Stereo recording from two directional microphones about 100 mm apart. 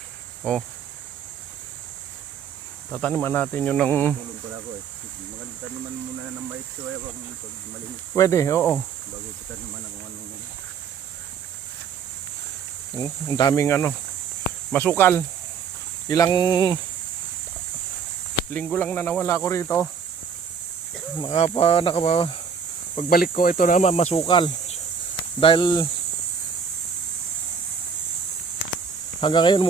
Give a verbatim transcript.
Oh. Tataniman natin yun ng... Taniman muna ng mais ko ay malinis. Pwede, oo. Bago taniman ng ano. Oh, ang daming ano. Masukal. Ilang linggo lang na nawala ko rito. Makapa, nakapa, pagbalik ko ito naman masukal. Dahil hanggang ngayon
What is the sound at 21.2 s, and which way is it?
Speech, 90° left.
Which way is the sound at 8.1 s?
30° left (ahead or behind).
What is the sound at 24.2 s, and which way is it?
Speech, 55° left (ahead or behind).